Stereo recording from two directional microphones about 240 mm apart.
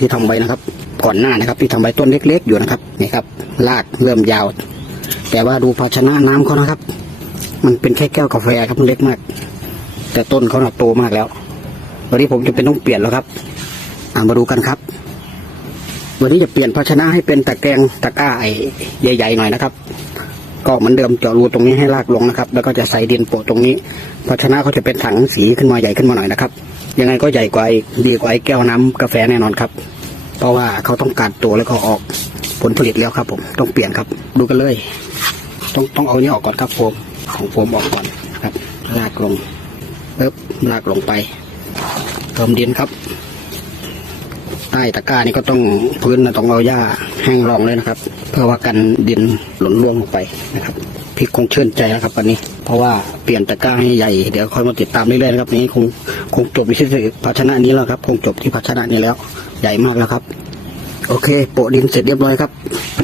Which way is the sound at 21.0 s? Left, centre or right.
Centre.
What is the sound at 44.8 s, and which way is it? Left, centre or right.
Speech, left.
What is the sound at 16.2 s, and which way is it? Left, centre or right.
A man's voice, centre.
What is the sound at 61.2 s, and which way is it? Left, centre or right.
Speech, centre.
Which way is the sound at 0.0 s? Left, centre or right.
Centre.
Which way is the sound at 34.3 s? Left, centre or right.
Left.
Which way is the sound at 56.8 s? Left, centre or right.
Left.